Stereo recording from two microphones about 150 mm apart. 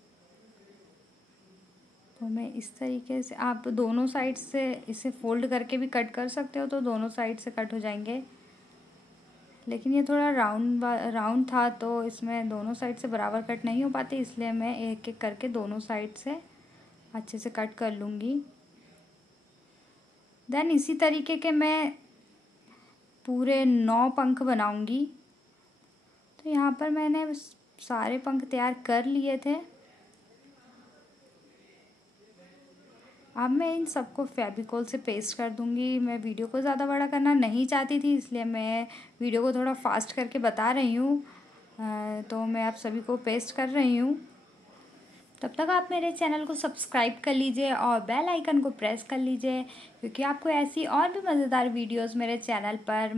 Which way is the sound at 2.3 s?
15° left (ahead or behind).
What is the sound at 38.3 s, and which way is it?
A woman's voice, 15° left (ahead or behind).